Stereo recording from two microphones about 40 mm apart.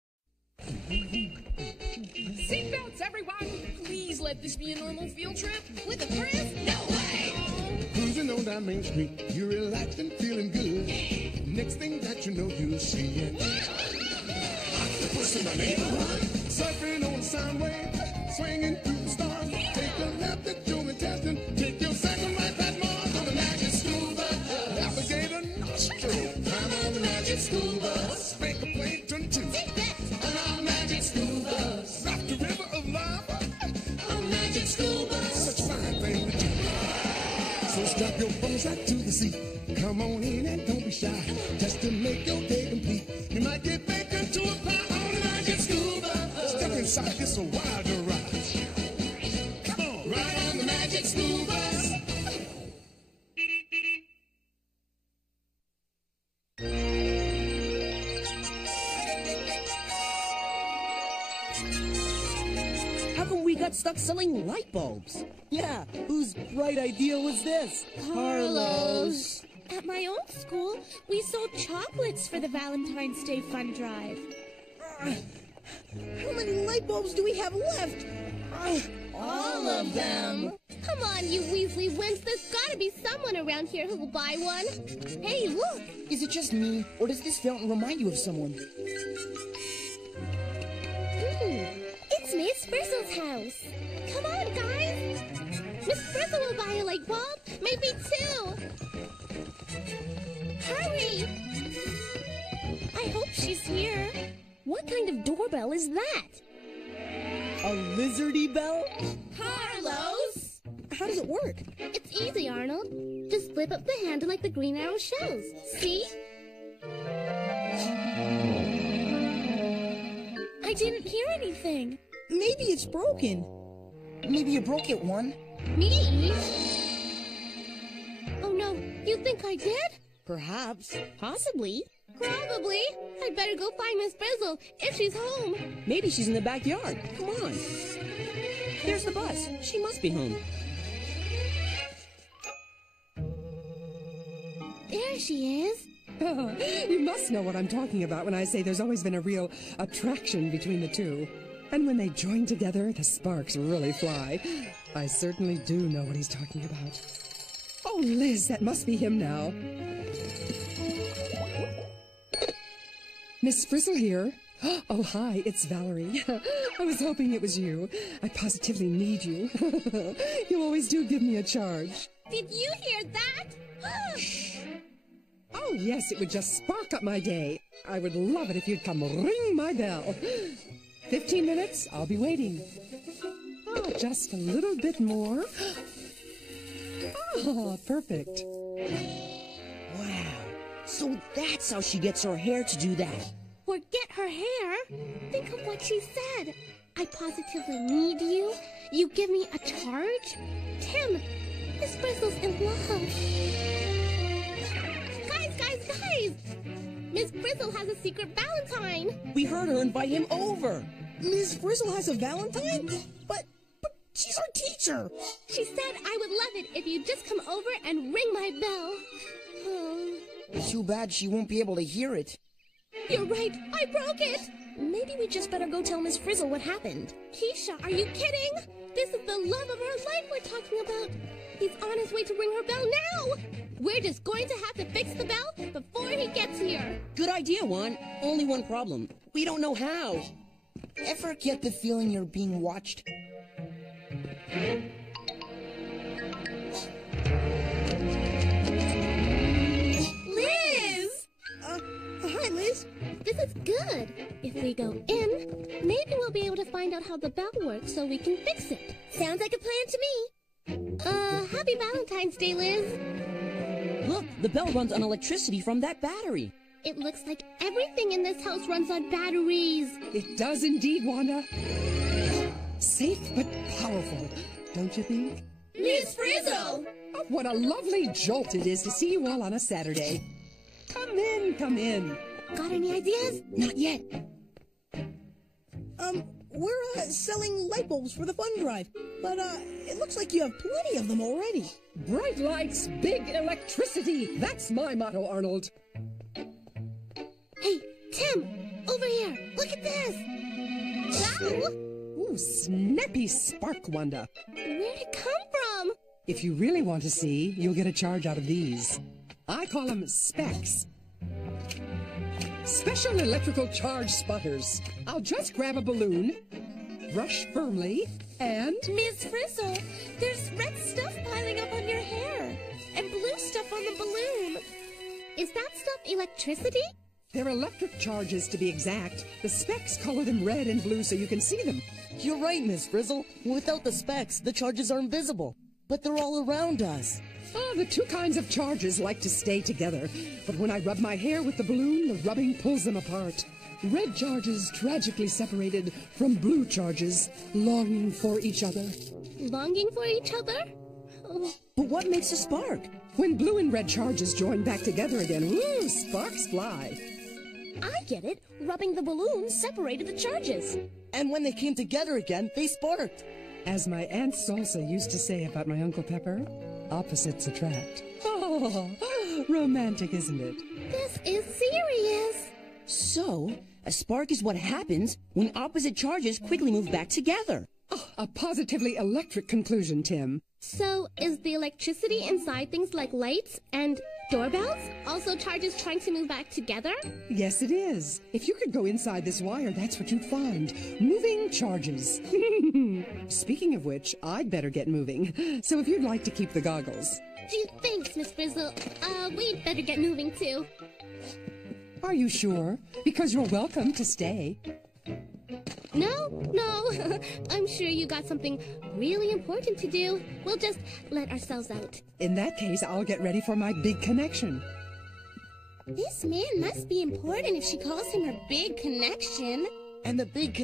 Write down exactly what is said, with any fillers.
Seatbelts, everyone! Please let this be a normal field trip. With a cruise? No way! Cruising on down Main Street, you're relaxed and feeling good. Yeah. Next thing that you know, you'll see it. Octopus in the neighborhood, surfing on the sound wave, swinging through the stars. Yeah. Take a left at Joe and Teston, take your second right past Mars on the Magic School Bus. Navigator nostril, climb on the Magic School Bus. Make a plane, turn two, on our Magic School Bus. Rock the river of lava, on Magic School Bus. Such a fine thing to do. So strap your bones right to the seat. Come on in and don't be shy. Just to make your day complete. You might get baked into a pie on the Magic School Bus. Step inside, it's a wilder ride. Come on, ride on the Magic School Bus. How come we got stuck selling light bulbs? Yeah, whose bright idea was this? Carlos. At my old school, we sold chocolates for the Valentine's Day fund drive. Uh, how many light bulbs do we have left? Uh, all of them. Come on, you Weasley wimps. There's gotta be someone around here who will buy one. Hey, look! Is it just me, or does this fountain remind you of someone? Hmm, it's Miss Frizzle's house. Come on, guys. Miss Frizzle will buy a light bulb. Maybe two. Hurry! I hope she's here. What kind of doorbell is that? A lizardy bell? Carlos! How does it work? It's easy, Arnold. Just flip up the handle like the Green Arrow shows. See? I didn't hear anything. Maybe it's broken. Maybe you broke it, one. Me? Oh no, you think I did? Perhaps. Possibly. Probably. I'd better go find Miss Frizzle, if she's home. Maybe she's in the backyard. Come on. There's the bus. She must be home. There she is. Oh, you must know what I'm talking about when I say there's always been a real attraction between the two. And when they join together, the sparks really fly. I certainly do know what he's talking about. Oh, Liz, that must be him now. Miss Frizzle here. Oh, hi, it's Valerie. I was hoping it was you. I positively need you. You always do give me a charge. Did you hear that? Oh, yes, it would just spark up my day. I would love it if you'd come ring my bell. Fifteen minutes, I'll be waiting. Oh, just a little bit more. Oh, perfect. Wow. So that's how she gets her hair to do that. Forget her hair. Think of what she said. I positively need you. You give me a charge. Tim, Miss Frizzle's in love. Guys, guys, guys! Miss Frizzle has a secret Valentine. We heard her invite him over. Miss Frizzle has a Valentine? But, but she's our teacher. She said I would love it if you'd just come over and ring my bell. Oh. Too bad she won't be able to hear it. You're right, I broke it! Maybe we just better go tell Miss Frizzle what happened. Keisha, are you kidding? This is the love of her life we're talking about. He's on his way to ring her bell now! We're just going to have to fix the bell before he gets here. Good idea, Juan. Only one problem. We don't know how. Ever get the feeling you're being watched? Liz! Uh, hi, Liz. This is good. If we go in, maybe we'll be able to find out how the bell works so we can fix it. Sounds like a plan to me. Uh, happy Valentine's Day, Liz. Look, the bell runs on electricity from that battery. It looks like everything in this house runs on batteries. It does indeed, Wanda. Safe but powerful, don't you think? Miss Frizzle! Oh, what a lovely jolt it is to see you all on a Saturday. Come in, come in. Got any ideas? Not yet. Um, we're uh, selling light bulbs for the fund drive, but uh, it looks like you have plenty of them already. Bright lights, big electricity. That's my motto, Arnold. Hey, Tim, over here. Look at this. Wow! Ooh, snappy spark, Wanda. Where'd it come from? If you really want to see, you'll get a charge out of these. I call them specs. Special electrical charge spotters. I'll just grab a balloon, brush firmly, and... Miss Frizzle, there's red stuff piling up on your hair, and blue stuff on the balloon. Is that stuff electricity? They're electric charges, to be exact. The specs color them red and blue so you can see them. You're right, Miss Frizzle. Without the specs, the charges are invisible. But they're all around us. Oh, the two kinds of charges like to stay together. But when I rub my hair with the balloon, the rubbing pulls them apart. Red charges tragically separated from blue charges, longing for each other. Longing for each other? Oh. But what makes a spark? When blue and red charges join back together again, woo, sparks fly. I get it. Rubbing the balloon separated the charges. And when they came together again, they sparked. As my Aunt Salsa used to say about my Uncle Pepper, opposites attract. Oh, romantic, isn't it? This is serious. So, a spark is what happens when opposite charges quickly move back together. Oh, a positively electric conclusion, Tim. So, is the electricity inside things like lights and doorbells also charges trying to move back together? Yes, it is. If you could go inside this wire, that's what you'd find. Moving charges. Speaking of which, I'd better get moving. So if you'd like to keep the goggles. Gee, thanks, Miss Frizzle. Uh, we'd better get moving, too. Are you sure? Because you're welcome to stay. No, no. I'm sure you got something really important to do. We'll just let ourselves out. In that case, I'll get ready for my big connection. This man must be important if she calls him her big connection. And the big connection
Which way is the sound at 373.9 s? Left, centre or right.
Centre.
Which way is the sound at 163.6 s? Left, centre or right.
Centre.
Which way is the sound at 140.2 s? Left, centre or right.
Centre.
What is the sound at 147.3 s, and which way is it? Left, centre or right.
Speech, centre.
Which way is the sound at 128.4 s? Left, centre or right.
Centre.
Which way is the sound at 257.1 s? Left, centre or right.
Centre.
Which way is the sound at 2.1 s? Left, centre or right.
Centre.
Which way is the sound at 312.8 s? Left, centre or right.
Centre.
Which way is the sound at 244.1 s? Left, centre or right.
Centre.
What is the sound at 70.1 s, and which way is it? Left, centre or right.
Speech, centre.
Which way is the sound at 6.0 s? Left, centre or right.
Centre.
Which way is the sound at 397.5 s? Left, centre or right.
Centre.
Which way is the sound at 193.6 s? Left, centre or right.
Centre.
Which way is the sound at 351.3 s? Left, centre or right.
Centre.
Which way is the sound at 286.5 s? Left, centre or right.
Centre.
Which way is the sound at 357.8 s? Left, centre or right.
Centre.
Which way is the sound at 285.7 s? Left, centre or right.
Centre.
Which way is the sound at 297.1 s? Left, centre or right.
Centre.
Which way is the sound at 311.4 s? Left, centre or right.
Centre.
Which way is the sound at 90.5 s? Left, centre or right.
Centre.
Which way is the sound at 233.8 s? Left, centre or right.
Centre.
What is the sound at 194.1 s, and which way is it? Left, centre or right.
A woman's voice, centre.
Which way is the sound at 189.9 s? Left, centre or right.
Centre.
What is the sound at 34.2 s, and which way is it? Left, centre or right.
Music, centre.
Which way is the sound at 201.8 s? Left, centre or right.
Centre.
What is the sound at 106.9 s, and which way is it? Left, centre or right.
Music, centre.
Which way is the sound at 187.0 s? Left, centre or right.
Centre.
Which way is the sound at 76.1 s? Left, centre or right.
Centre.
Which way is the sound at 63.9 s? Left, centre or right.
Centre.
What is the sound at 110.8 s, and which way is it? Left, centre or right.
A child's voice, centre.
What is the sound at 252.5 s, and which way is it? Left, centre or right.
Speech, centre.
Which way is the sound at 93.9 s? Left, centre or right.
Centre.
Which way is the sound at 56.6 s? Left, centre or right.
Centre.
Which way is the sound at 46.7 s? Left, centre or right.
Centre.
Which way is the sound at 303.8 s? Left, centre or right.
Centre.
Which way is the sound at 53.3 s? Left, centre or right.
Centre.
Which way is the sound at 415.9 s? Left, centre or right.
Centre.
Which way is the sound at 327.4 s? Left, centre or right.
Centre.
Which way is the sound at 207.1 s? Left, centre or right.
Centre.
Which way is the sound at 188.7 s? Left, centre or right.
Centre.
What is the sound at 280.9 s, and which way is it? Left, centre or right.
Speech, centre.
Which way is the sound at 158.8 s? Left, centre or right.
Centre.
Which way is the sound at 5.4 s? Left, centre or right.
Centre.